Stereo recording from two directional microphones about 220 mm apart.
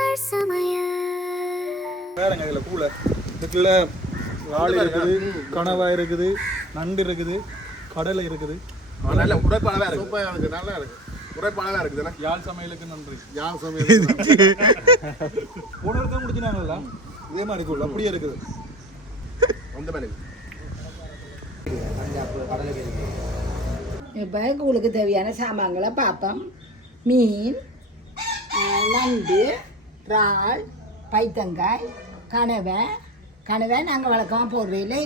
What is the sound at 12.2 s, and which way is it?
Speech, 30° right (ahead or behind).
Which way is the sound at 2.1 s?
30° right (ahead or behind).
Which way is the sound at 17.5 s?
30° right (ahead or behind).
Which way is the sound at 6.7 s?
30° right (ahead or behind).